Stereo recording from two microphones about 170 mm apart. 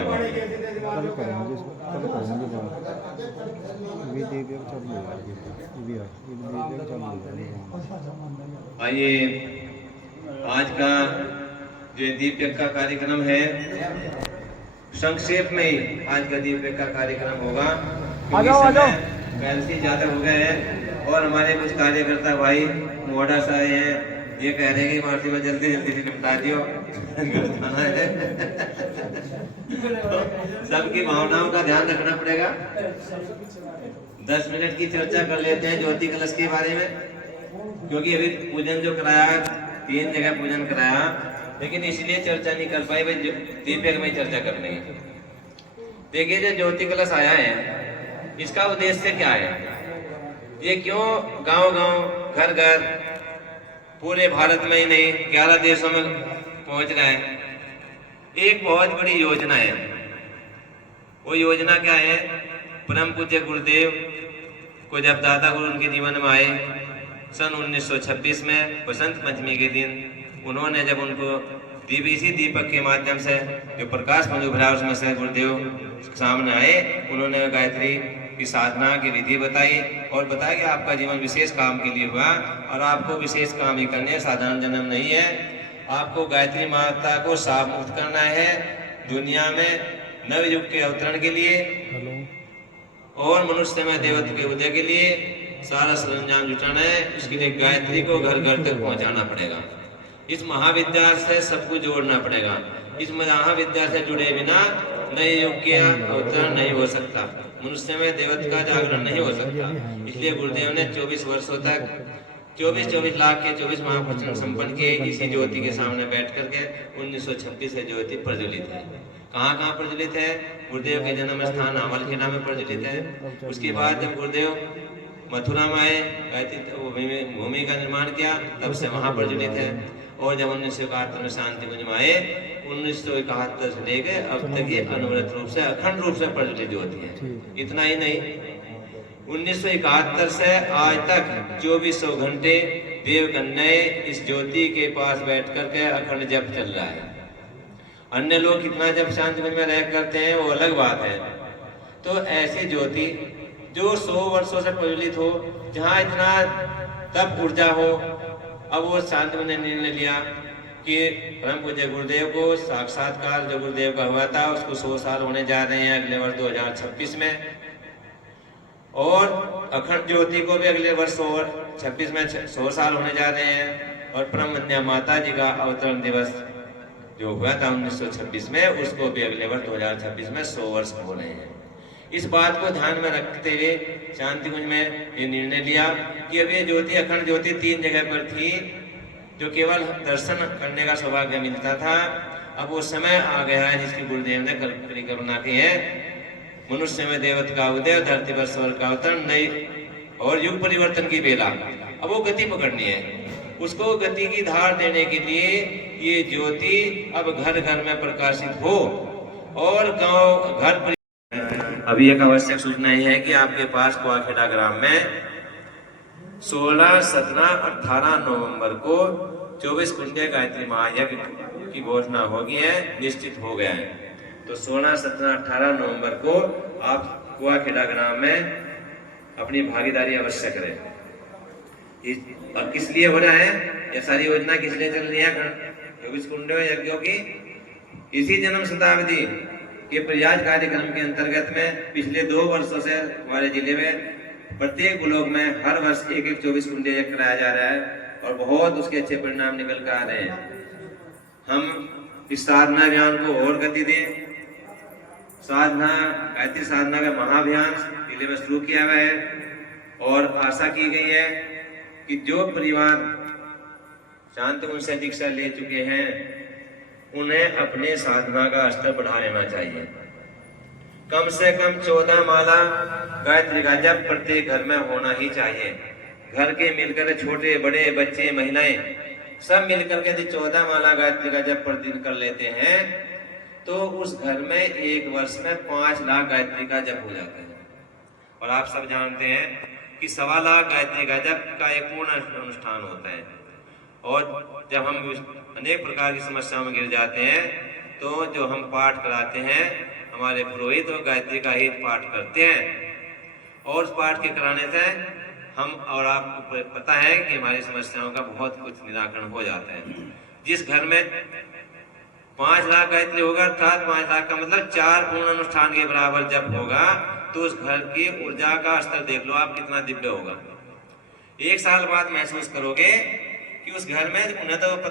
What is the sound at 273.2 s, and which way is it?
A man's voice, 15° left (ahead or behind).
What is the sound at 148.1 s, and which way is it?
A man's voice, 30° left (ahead or behind).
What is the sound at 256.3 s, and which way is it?
A man's voice, 90° left.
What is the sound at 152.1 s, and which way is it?
A man's voice, 25° left (ahead or behind).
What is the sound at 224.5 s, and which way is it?
A man's voice, 60° left (ahead or behind).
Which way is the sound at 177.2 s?
25° left (ahead or behind).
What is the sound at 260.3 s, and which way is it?
A man's voice, 90° left.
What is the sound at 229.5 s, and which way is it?
A man's voice, 65° left (ahead or behind).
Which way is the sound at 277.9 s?
40° left (ahead or behind).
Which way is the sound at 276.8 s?
90° left.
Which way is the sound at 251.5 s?
75° left (ahead or behind).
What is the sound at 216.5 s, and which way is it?
A man's voice, 30° left (ahead or behind).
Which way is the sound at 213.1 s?
35° left (ahead or behind).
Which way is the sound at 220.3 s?
25° left (ahead or behind).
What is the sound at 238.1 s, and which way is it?
A man's voice, 65° left (ahead or behind).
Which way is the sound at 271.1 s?
40° right (ahead or behind).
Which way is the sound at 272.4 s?
15° right (ahead or behind).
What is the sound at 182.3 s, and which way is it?
Speech, 25° left (ahead or behind).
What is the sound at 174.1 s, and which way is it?
Speech, 25° left (ahead or behind).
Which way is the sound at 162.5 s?
30° left (ahead or behind).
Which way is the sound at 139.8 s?
30° left (ahead or behind).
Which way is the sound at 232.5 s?
60° left (ahead or behind).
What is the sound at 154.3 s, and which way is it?
A man's voice, 25° left (ahead or behind).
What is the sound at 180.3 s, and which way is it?
Speech, 25° left (ahead or behind).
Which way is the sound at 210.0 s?
30° left (ahead or behind).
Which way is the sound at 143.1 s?
30° left (ahead or behind).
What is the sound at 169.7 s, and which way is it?
Speech, 25° left (ahead or behind).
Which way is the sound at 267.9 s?
45° right (ahead or behind).